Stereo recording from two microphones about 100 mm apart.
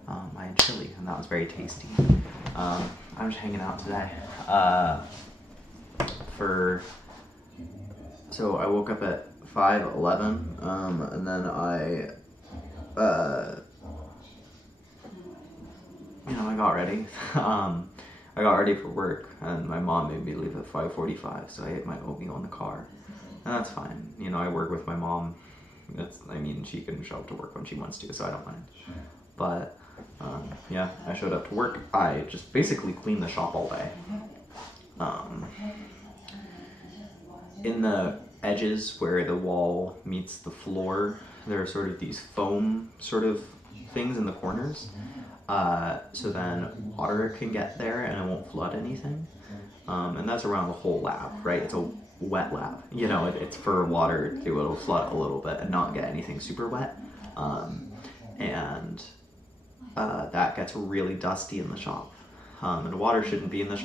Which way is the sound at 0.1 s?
10° left (ahead or behind).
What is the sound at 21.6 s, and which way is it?
Speech, 15° left (ahead or behind).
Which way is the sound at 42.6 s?
15° left (ahead or behind).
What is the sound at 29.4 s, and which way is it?
Speech, 15° left (ahead or behind).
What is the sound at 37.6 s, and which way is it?
Speech, 15° left (ahead or behind).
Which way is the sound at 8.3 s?
15° left (ahead or behind).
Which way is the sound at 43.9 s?
15° left (ahead or behind).